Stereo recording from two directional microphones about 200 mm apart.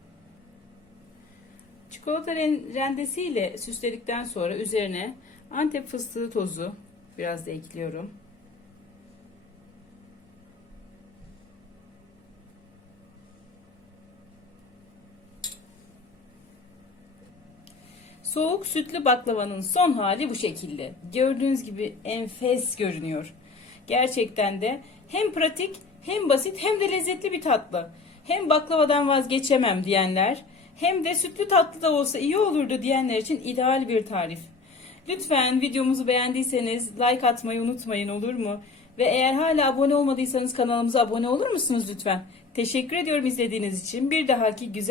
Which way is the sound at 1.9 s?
35° left (ahead or behind).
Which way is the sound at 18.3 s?
30° left (ahead or behind).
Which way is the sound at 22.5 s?
30° left (ahead or behind).